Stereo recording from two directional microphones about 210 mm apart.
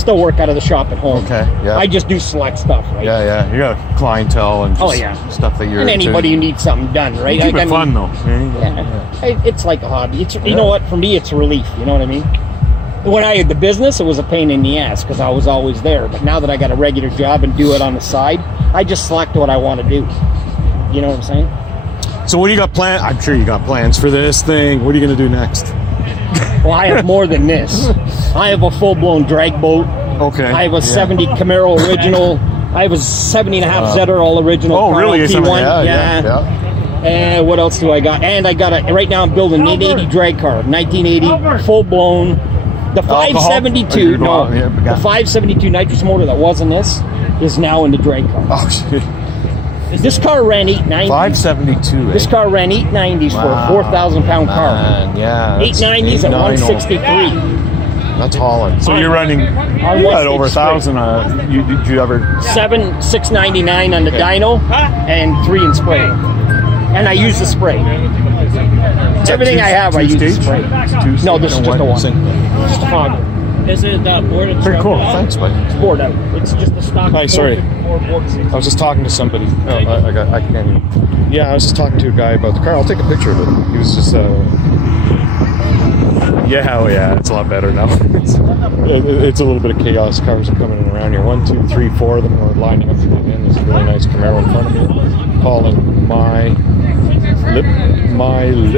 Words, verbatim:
still work out of the shop at home. Okay, yeah. I just do select stuff, right? Yeah, yeah. You got clientele and just oh, yeah. stuff that you're and anybody into. Who needs something done, right? You keep I, it I fun, mean, though. Yeah, yeah. I, it's like a hobby. It's, you yeah. know what? For me, it's a relief. You know what I mean? When I had the business, it was a pain in the ass because I was always there. But now that I got a regular job and do it on the side, I just select what I want to do. You know what I'm saying? So what do you got planned? I'm sure you got plans for this thing. What are you going to do next? Well, I have more than this. I have a full-blown drag boat. Okay. I have a yeah. seventy Camaro original. I have a seventy and a half uh, Zetterall original. Oh, really? T one. Yeah, yeah. yeah. And what else do I got? And I got a, right now I'm building an eight eighty drag car, nineteen eighty, full-blown. The five seventy-two, no, yeah, the five seventy-two nitrous motor that was in this is now in the drag car. Oh, shit. This car ran eight ninety. five seventy-two, eh? This car ran eight nineties wow. for a four thousand pound car. Man, yeah. eight nineties at one sixty-three. That's hauling. So you're running, you got over a thousand. Uh, you, did you ever? Seven, six ninety-nine on the okay. dyno and three in spray. And I use the spray. Everything two, I have, I use the spray. Two no, this is just a one. Just a fogger. Is it uh, boarded? Pretty cool. Out? Thanks, buddy. It's board out. It's just a stock. Hi, sorry. I was just talking to somebody. Oh, I, I got. I can't even. Yeah, I was just talking to a guy about the car. I'll take a picture of it. He was just. Uh, yeah, oh yeah, it's a lot better now. it's, it, it's a little bit of chaos. Cars are coming around here. One, two, three, four of them are lining up to get in. There's a really nice Camaro in front of me. Calling my lip, my lip.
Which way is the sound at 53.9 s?
20° right (ahead or behind).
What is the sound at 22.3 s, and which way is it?
Speech, 20° left (ahead or behind).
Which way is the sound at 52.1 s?
25° right (ahead or behind).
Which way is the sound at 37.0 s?
25° right (ahead or behind).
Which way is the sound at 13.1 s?
30° right (ahead or behind).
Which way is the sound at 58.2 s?
20° left (ahead or behind).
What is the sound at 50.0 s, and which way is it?
Speech, 30° right (ahead or behind).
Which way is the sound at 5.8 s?
20° right (ahead or behind).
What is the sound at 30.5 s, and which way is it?
Speech, 20° right (ahead or behind).